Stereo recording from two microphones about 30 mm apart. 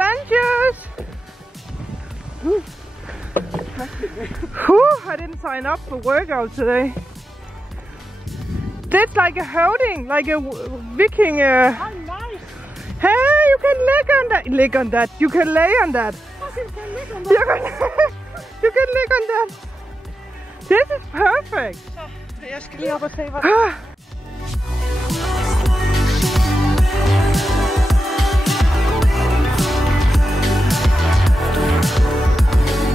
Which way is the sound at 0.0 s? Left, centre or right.
Right.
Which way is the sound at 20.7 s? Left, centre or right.
Right.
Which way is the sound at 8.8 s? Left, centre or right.
Right.